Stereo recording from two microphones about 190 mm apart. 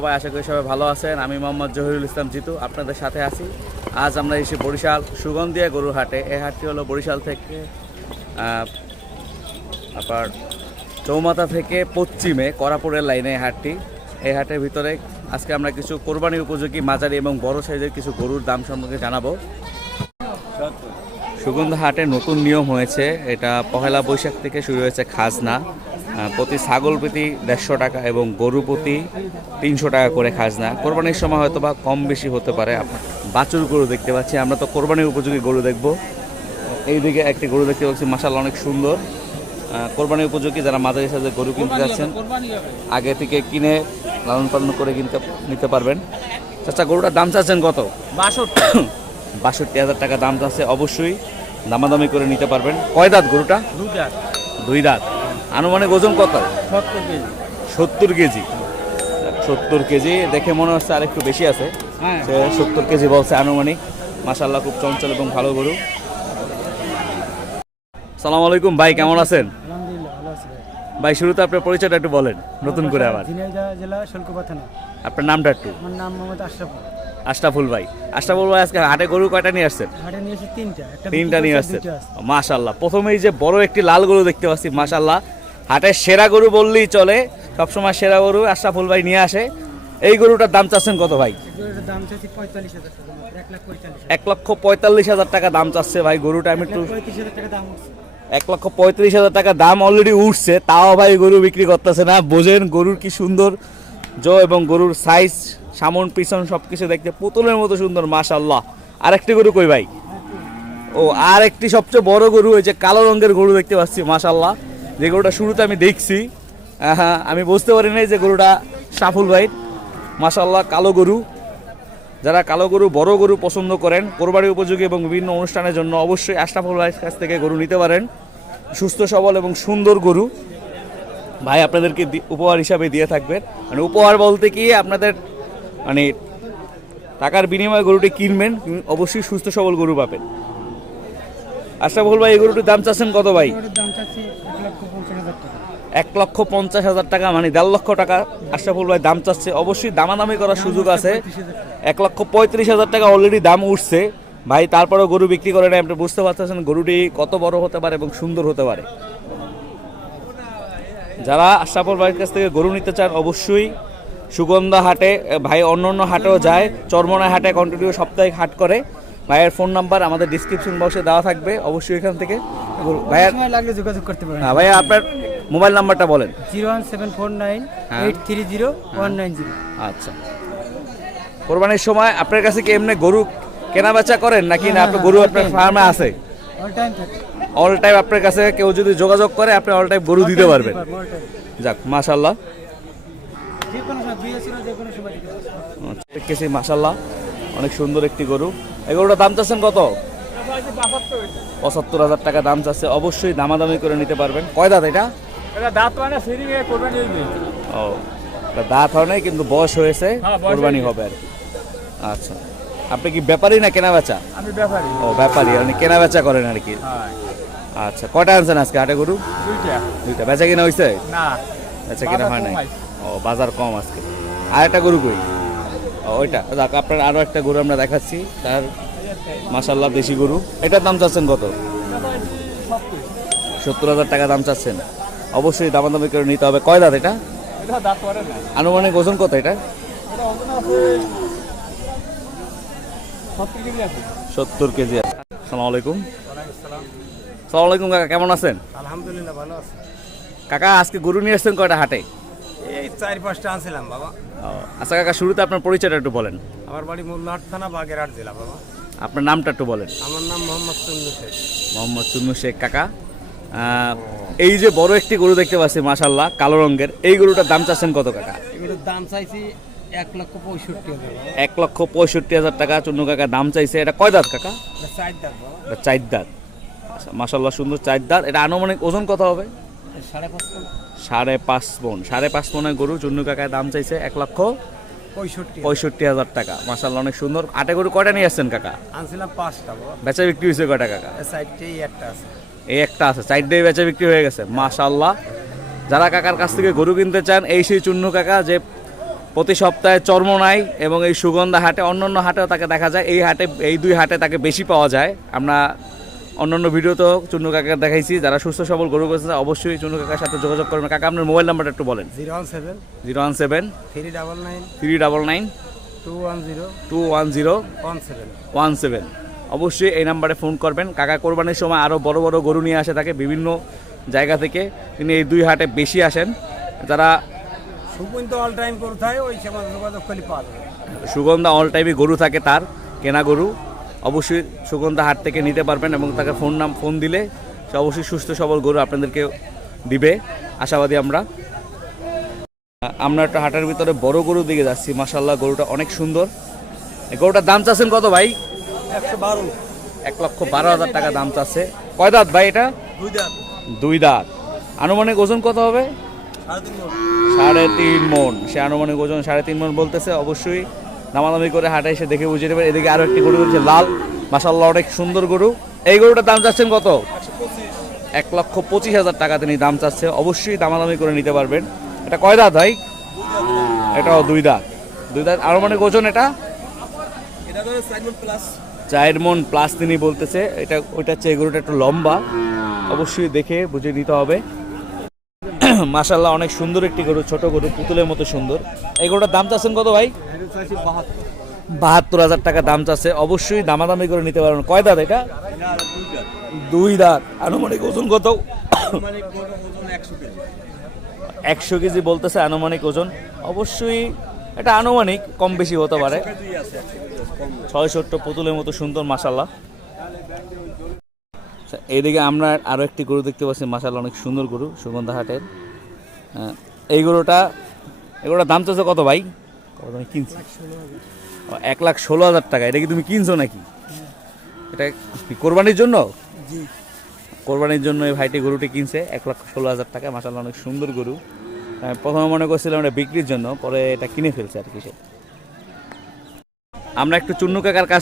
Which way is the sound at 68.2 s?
5° right (ahead or behind).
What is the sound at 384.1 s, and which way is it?
Speech, centre (ahead or behind).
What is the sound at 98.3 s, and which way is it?
A man's voice, 15° right (ahead or behind).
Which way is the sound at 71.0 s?
10° right (ahead or behind).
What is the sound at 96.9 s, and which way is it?
Speech, 45° right (ahead or behind).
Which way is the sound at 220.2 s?
15° right (ahead or behind).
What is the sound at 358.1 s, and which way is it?
A man's voice, centre (ahead or behind).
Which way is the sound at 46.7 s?
5° right (ahead or behind).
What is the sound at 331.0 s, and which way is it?
A man's voice, 5° right (ahead or behind).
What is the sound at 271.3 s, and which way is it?
Speech, 10° right (ahead or behind).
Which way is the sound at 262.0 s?
5° right (ahead or behind).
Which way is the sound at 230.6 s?
20° right (ahead or behind).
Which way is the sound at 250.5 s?
15° right (ahead or behind).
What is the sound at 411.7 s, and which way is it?
Speech, 15° right (ahead or behind).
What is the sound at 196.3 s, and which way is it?
Speech, 10° right (ahead or behind).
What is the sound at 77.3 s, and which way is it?
A man's voice, 10° right (ahead or behind).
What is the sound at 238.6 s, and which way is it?
A man's voice, 20° right (ahead or behind).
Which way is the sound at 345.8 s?
5° right (ahead or behind).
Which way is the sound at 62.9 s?
15° right (ahead or behind).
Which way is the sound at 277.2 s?
5° right (ahead or behind).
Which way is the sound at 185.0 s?
5° right (ahead or behind).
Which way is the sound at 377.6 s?
55° right (ahead or behind).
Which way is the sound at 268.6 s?
50° left (ahead or behind).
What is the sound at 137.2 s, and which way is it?
A man's voice, 5° right (ahead or behind).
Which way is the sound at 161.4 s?
5° right (ahead or behind).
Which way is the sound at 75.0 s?
10° right (ahead or behind).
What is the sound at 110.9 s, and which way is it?
A man's voice, 15° right (ahead or behind).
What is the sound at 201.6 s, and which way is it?
Speech, 10° right (ahead or behind).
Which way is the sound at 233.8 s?
15° right (ahead or behind).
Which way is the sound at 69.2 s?
5° right (ahead or behind).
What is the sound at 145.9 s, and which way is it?
A man's voice, 10° right (ahead or behind).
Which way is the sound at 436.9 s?
5° right (ahead or behind).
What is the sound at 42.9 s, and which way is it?
Speech, 5° right (ahead or behind).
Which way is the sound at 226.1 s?
20° right (ahead or behind).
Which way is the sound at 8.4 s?
10° right (ahead or behind).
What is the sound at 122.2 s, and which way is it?
A man's voice, 10° right (ahead or behind).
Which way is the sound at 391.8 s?
15° right (ahead or behind).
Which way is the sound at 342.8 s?
5° right (ahead or behind).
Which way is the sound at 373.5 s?
40° left (ahead or behind).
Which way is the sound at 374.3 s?
10° right (ahead or behind).